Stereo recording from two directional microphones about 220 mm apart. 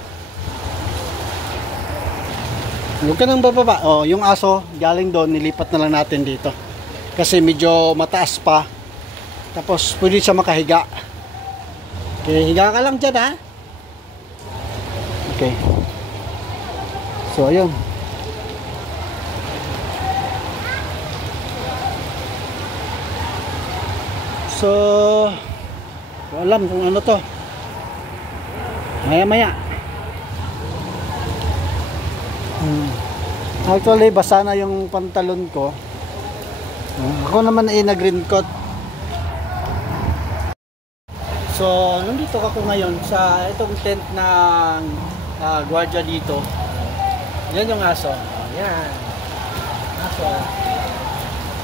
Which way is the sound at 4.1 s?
10° right (ahead or behind).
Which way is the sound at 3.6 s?
25° right (ahead or behind).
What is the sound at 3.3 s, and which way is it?
Speech, 10° right (ahead or behind).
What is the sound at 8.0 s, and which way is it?
Speech, 30° right (ahead or behind).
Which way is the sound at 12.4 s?
20° right (ahead or behind).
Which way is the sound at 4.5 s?
10° left (ahead or behind).